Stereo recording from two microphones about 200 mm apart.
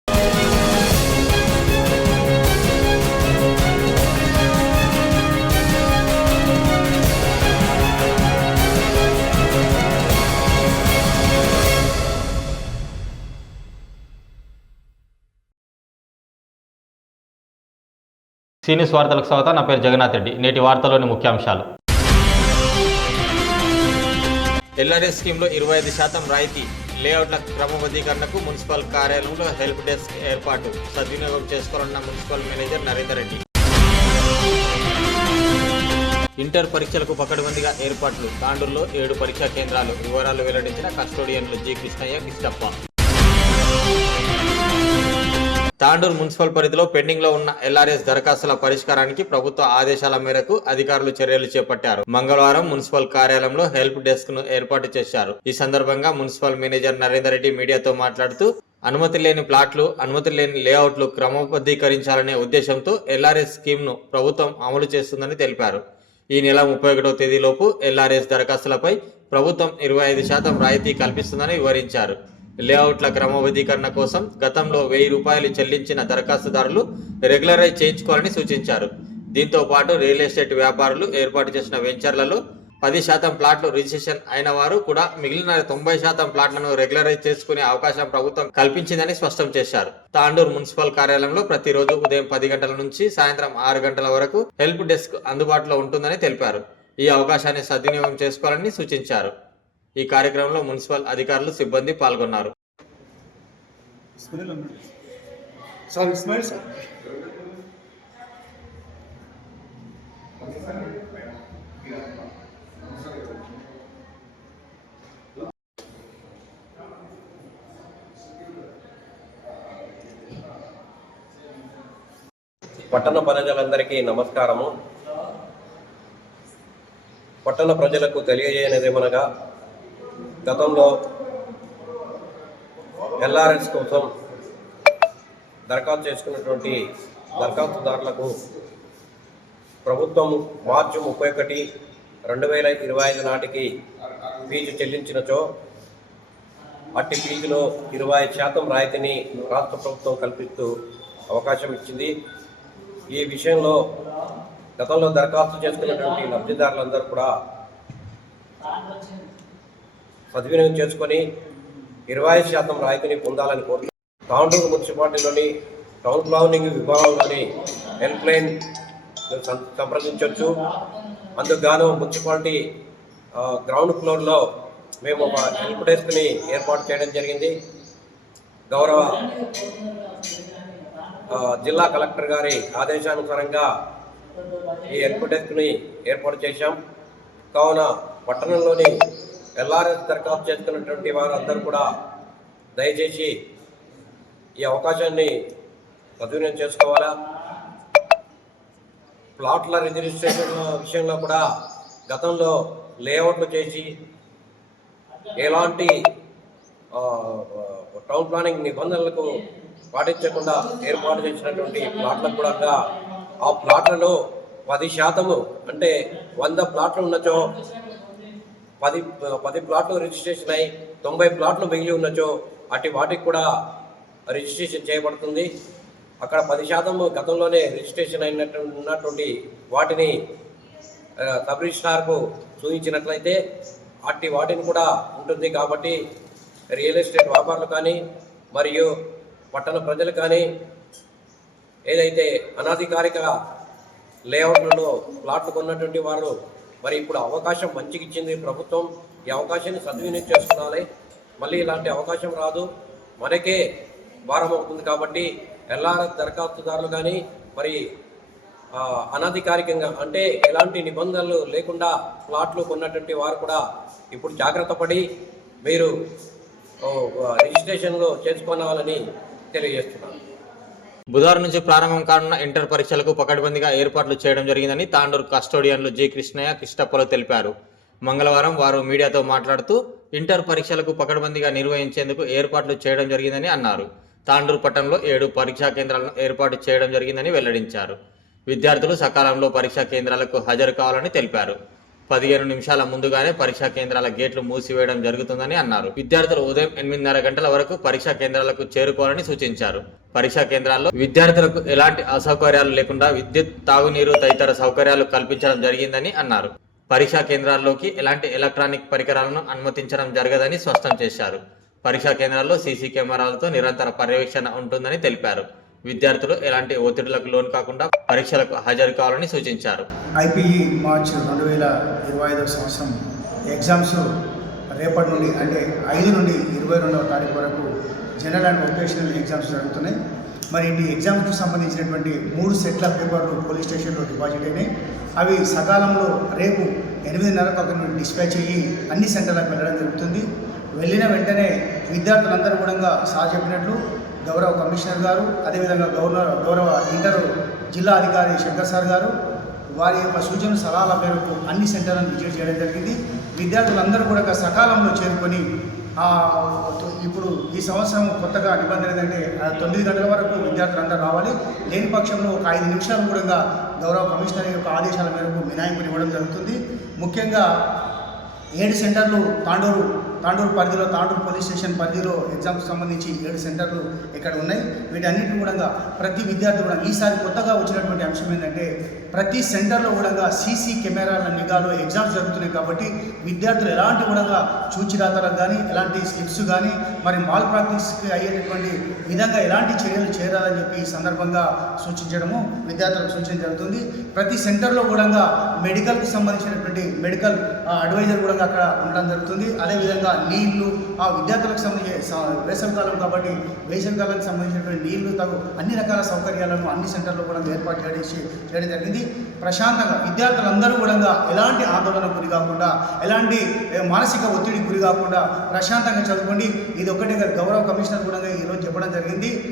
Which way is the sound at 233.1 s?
10° right (ahead or behind).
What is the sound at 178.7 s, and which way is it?
A man's voice, 10° right (ahead or behind).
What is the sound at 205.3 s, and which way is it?
A man's voice, 5° right (ahead or behind).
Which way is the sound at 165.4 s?
10° right (ahead or behind).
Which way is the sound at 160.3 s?
10° right (ahead or behind).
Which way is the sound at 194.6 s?
5° right (ahead or behind).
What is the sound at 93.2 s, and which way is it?
Speech, 45° left (ahead or behind).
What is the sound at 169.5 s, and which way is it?
A man's voice, 10° right (ahead or behind).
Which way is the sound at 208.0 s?
10° right (ahead or behind).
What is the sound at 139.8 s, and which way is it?
A man's voice, 10° right (ahead or behind).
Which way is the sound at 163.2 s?
10° right (ahead or behind).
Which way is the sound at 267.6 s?
10° right (ahead or behind).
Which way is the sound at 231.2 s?
10° right (ahead or behind).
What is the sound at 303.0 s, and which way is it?
A man's voice, 45° left (ahead or behind).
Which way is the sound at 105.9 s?
30° right (ahead or behind).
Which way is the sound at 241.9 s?
10° right (ahead or behind).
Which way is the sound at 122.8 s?
5° right (ahead or behind).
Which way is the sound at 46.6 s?
40° left (ahead or behind).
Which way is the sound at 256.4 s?
10° right (ahead or behind).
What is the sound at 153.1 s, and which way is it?
A man's voice, 5° right (ahead or behind).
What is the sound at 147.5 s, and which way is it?
A man's voice, 10° right (ahead or behind).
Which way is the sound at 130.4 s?
5° right (ahead or behind).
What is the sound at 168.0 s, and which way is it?
A man's voice, 5° right (ahead or behind).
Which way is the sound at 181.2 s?
5° right (ahead or behind).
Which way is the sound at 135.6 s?
5° right (ahead or behind).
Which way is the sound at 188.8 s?
Centre (ahead or behind).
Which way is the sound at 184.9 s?
10° right (ahead or behind).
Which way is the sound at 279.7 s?
45° left (ahead or behind).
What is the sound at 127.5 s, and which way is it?
A man's voice, centre (ahead or behind).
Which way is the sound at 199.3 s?
10° right (ahead or behind).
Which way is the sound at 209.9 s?
10° right (ahead or behind).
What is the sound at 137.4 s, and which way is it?
A man's voice, 5° right (ahead or behind).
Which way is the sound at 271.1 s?
45° left (ahead or behind).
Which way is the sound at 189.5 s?
10° right (ahead or behind).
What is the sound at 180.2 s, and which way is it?
A woman's voice, 60° left (ahead or behind).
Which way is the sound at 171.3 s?
5° right (ahead or behind).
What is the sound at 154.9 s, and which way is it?
A man's voice, 10° right (ahead or behind).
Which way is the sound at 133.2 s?
5° right (ahead or behind).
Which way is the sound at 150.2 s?
10° right (ahead or behind).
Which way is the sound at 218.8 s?
10° right (ahead or behind).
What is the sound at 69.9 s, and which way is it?
A man's voice, 45° left (ahead or behind).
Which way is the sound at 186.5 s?
10° right (ahead or behind).